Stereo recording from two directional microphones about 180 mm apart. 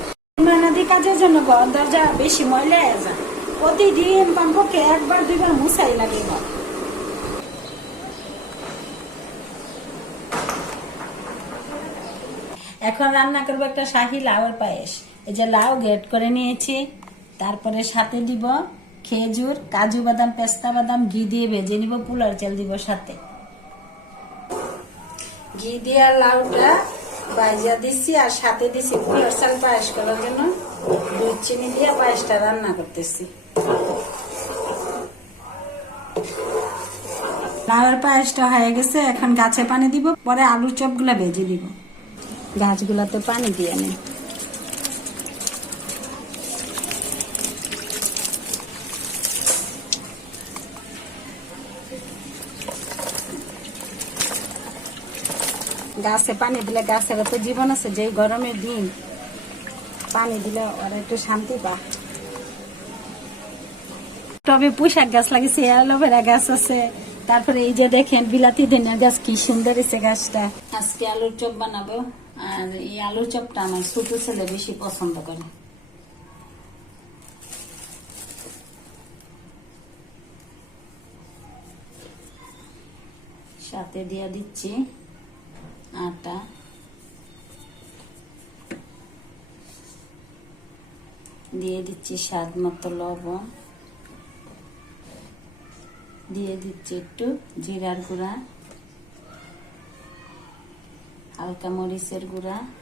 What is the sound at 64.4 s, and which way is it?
A woman's voice, 10° left (ahead or behind).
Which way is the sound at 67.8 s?
35° left (ahead or behind).